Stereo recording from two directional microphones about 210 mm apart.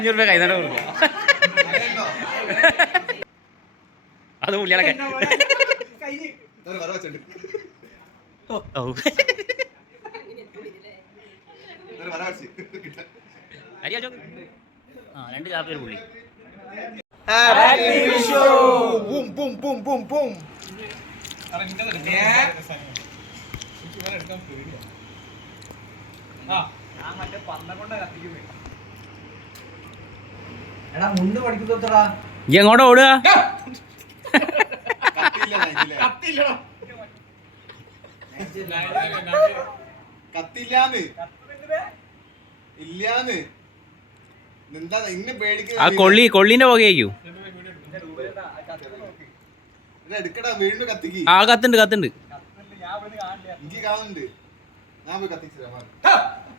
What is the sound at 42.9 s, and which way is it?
A man's voice, 45° right (ahead or behind).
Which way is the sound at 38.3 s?
40° right (ahead or behind).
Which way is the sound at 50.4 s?
40° right (ahead or behind).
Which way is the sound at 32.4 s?
Centre (ahead or behind).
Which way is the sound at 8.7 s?
15° right (ahead or behind).